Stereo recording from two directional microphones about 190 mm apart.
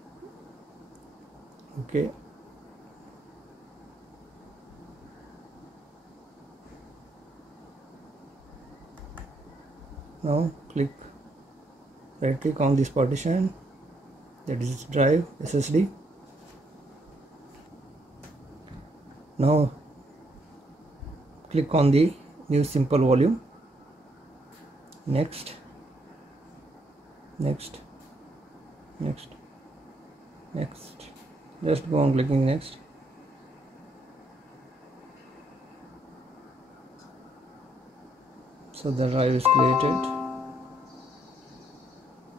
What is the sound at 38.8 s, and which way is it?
Speech, 30° right (ahead or behind).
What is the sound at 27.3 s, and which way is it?
Speech, 30° right (ahead or behind).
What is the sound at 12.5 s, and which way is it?
Speech, 40° right (ahead or behind).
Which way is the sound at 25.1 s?
30° right (ahead or behind).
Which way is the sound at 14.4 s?
35° right (ahead or behind).